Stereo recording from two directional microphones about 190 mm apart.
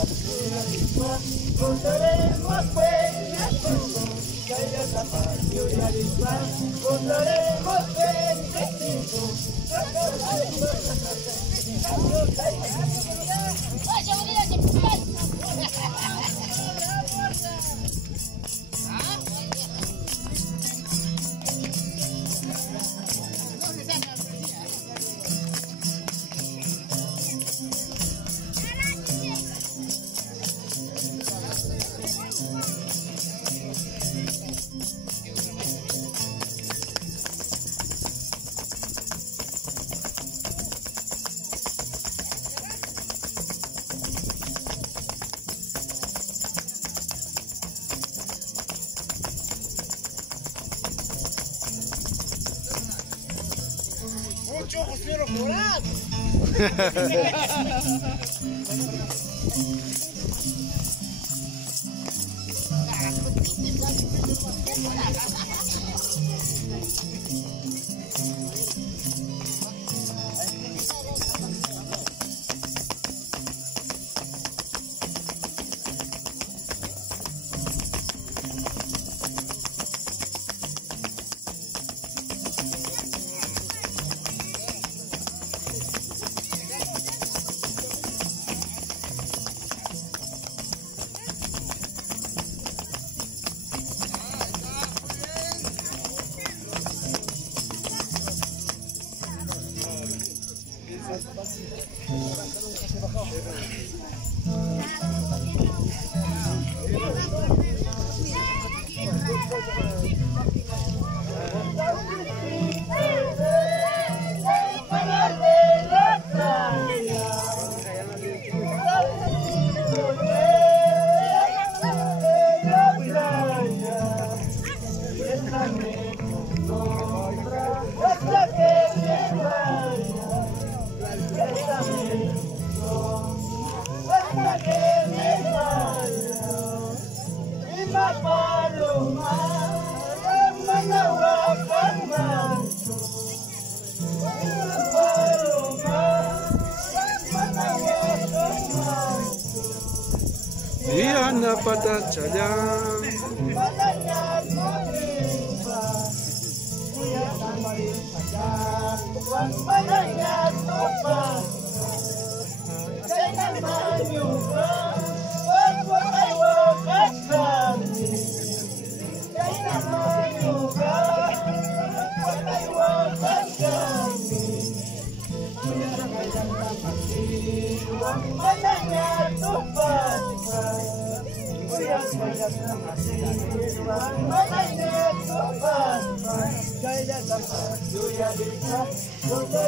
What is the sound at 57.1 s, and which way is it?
Speech, 45° left (ahead or behind).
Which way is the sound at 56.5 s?
5° left (ahead or behind).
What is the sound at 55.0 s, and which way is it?
Speech, 45° left (ahead or behind).